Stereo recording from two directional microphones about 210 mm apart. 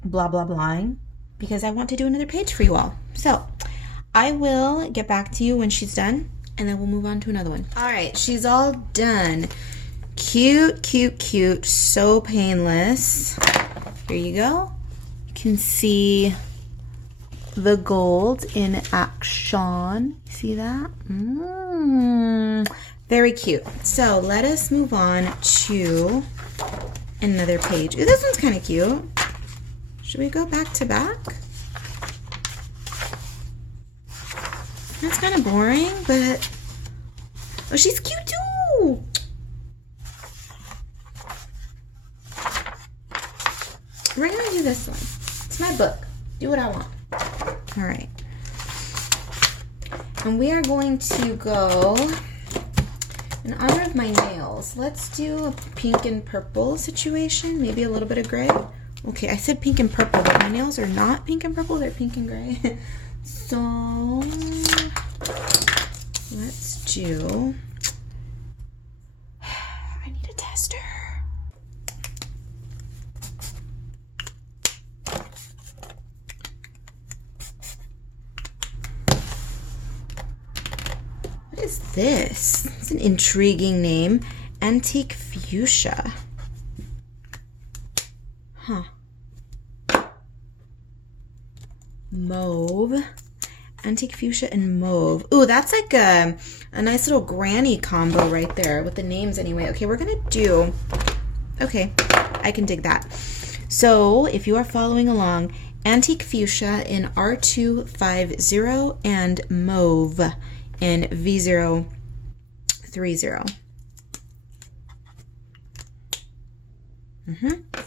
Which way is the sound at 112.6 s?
45° left (ahead or behind).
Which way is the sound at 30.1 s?
50° left (ahead or behind).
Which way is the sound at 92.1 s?
50° left (ahead or behind).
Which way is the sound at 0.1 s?
20° left (ahead or behind).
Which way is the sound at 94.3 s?
45° left (ahead or behind).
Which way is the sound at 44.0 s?
50° left (ahead or behind).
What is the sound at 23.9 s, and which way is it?
A woman's voice, 50° left (ahead or behind).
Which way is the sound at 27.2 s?
50° left (ahead or behind).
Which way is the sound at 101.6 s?
45° left (ahead or behind).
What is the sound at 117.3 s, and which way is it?
Speech, 50° left (ahead or behind).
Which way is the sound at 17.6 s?
10° left (ahead or behind).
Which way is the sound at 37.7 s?
50° left (ahead or behind).